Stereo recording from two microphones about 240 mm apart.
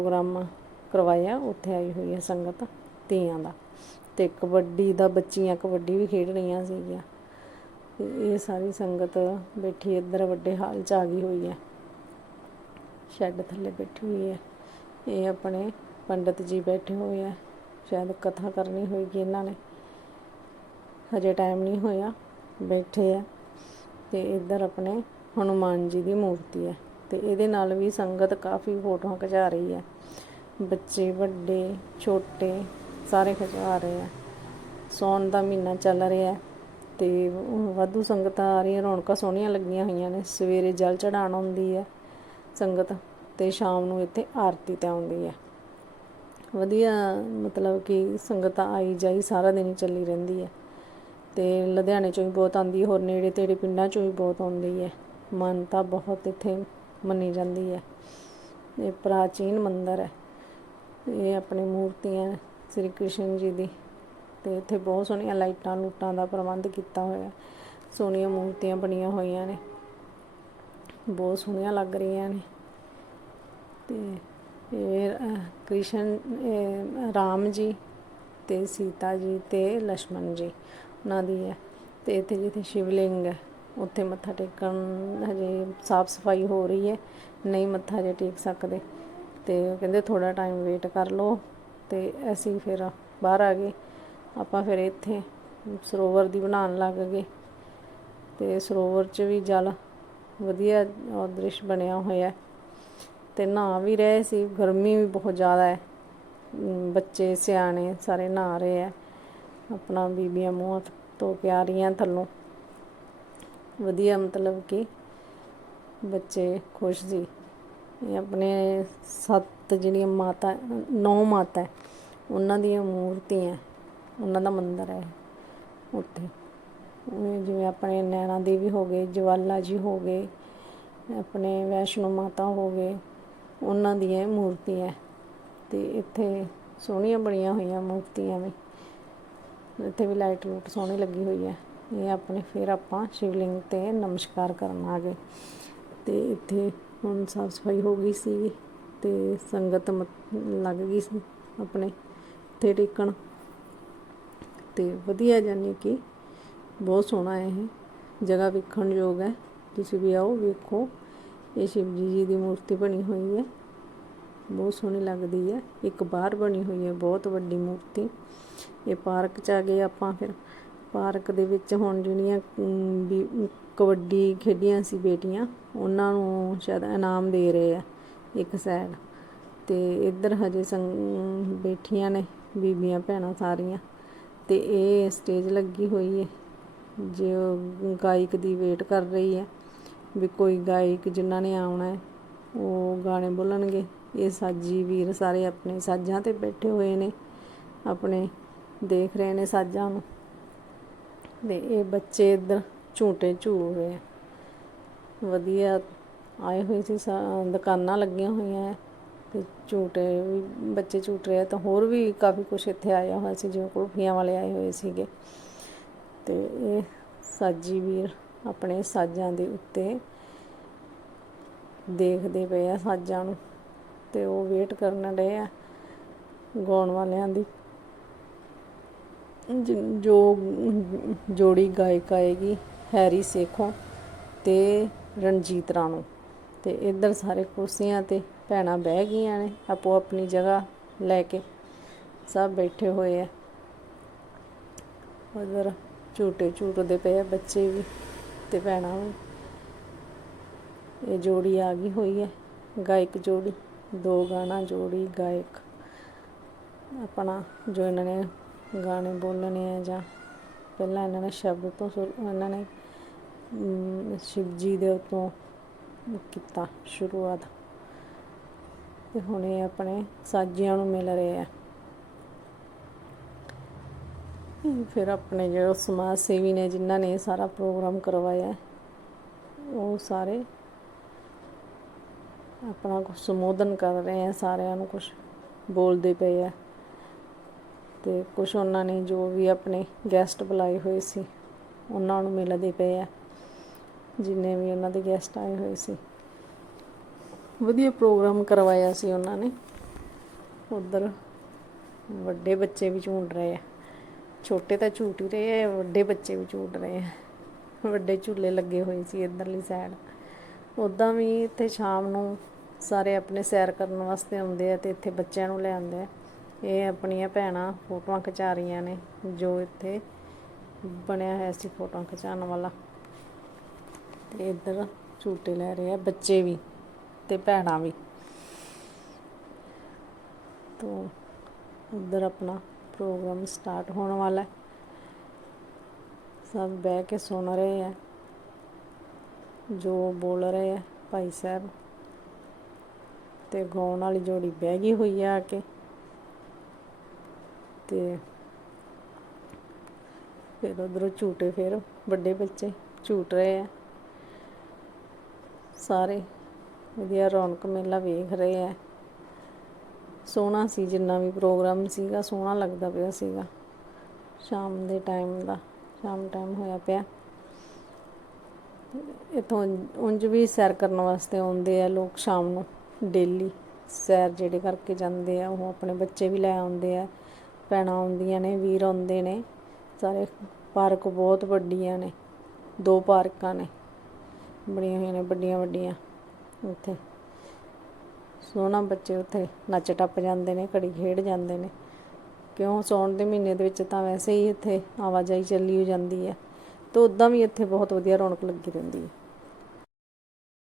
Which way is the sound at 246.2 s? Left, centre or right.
Centre.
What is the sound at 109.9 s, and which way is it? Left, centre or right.
A woman's voice, centre.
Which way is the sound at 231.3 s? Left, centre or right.
Centre.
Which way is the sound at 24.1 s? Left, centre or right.
Centre.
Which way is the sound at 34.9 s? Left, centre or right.
Centre.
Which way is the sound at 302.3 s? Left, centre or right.
Centre.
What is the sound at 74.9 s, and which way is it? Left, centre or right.
Speech, centre.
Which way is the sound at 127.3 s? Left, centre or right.
Centre.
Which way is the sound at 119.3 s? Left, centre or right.
Right.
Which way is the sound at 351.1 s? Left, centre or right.
Centre.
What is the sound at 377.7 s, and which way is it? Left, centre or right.
A woman's voice, centre.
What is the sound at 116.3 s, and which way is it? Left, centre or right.
A woman's voice, centre.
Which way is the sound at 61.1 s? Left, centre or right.
Centre.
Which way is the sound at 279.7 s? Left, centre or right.
Centre.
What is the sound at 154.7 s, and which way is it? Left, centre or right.
A woman's voice, centre.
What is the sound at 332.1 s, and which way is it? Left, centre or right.
Speech, centre.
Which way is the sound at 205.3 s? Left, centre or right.
Centre.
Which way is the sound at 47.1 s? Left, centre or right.
Centre.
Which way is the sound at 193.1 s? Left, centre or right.
Centre.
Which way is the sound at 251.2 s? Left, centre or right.
Centre.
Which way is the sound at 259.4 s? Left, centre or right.
Centre.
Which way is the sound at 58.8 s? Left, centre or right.
Centre.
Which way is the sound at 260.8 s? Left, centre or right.
Centre.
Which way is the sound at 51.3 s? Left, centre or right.
Centre.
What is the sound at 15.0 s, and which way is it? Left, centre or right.
A woman's voice, centre.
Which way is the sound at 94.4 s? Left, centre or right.
Centre.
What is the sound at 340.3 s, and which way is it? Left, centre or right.
Speech, centre.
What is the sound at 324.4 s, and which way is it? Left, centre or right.
A woman's voice, centre.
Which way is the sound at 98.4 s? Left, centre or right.
Centre.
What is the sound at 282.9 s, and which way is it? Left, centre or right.
Speech, centre.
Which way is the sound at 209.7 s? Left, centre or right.
Centre.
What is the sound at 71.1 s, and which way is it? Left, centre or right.
Speech, centre.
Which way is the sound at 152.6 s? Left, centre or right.
Centre.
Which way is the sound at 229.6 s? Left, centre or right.
Centre.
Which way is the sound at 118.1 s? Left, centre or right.
Centre.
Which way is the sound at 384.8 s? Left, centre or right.
Centre.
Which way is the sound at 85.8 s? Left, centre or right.
Centre.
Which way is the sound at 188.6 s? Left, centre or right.
Centre.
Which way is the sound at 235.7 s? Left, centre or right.
Centre.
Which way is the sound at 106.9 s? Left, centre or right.
Centre.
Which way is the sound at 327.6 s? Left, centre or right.
Centre.